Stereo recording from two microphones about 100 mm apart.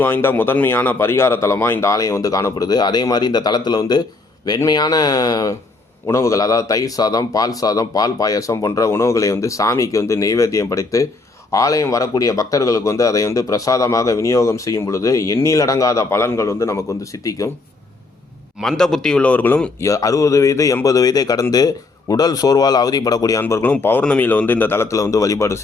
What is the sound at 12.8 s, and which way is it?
Speech, 35° left (ahead or behind).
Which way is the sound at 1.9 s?
35° left (ahead or behind).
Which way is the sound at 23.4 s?
20° left (ahead or behind).